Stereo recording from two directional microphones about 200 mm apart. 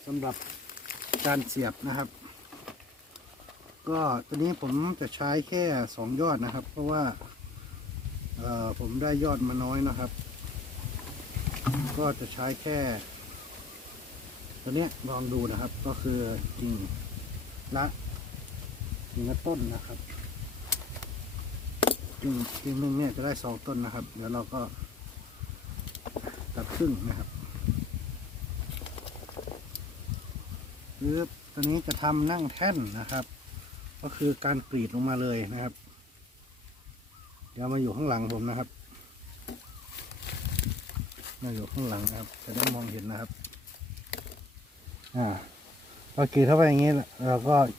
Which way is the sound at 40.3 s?
55° left (ahead or behind).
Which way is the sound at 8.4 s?
25° right (ahead or behind).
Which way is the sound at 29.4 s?
30° left (ahead or behind).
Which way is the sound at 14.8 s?
30° right (ahead or behind).